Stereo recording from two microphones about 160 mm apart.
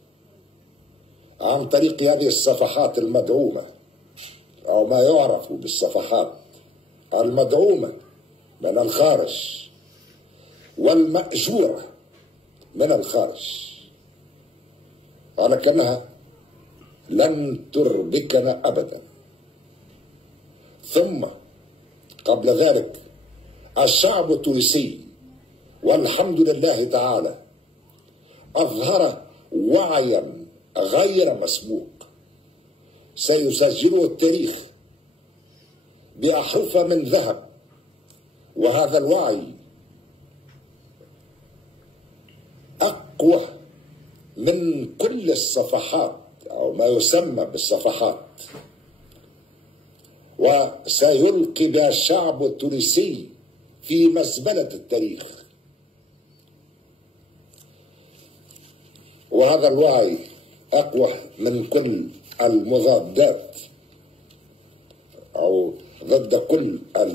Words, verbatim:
عن طريق هذه الصفحات المدعومة أو ما يعرف بالصفحات المدعومة من الخارج والمأجورة من الخارج، ولكنها لن تربكنا أبدا. ثم قبل ذلك الشعب التونسي والحمد لله تعالى أظهر وعيا غير مسبوق سيسجله التاريخ بأحرف من ذهب، وهذا الوعي أقوى من كل الصفحات أو ما يسمى بالصفحات، وسيلقي بها الشعب التونسي في مزبلة التاريخ. وهذا الوعي أقوى من كل المضادات أو ضد كل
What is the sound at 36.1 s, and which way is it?
A man's voice, 40° right (ahead or behind).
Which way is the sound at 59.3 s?
35° right (ahead or behind).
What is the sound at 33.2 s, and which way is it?
A man's voice, 40° right (ahead or behind).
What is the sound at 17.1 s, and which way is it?
Speech, 40° right (ahead or behind).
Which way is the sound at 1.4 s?
35° right (ahead or behind).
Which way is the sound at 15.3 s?
40° right (ahead or behind).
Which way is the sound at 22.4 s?
40° right (ahead or behind).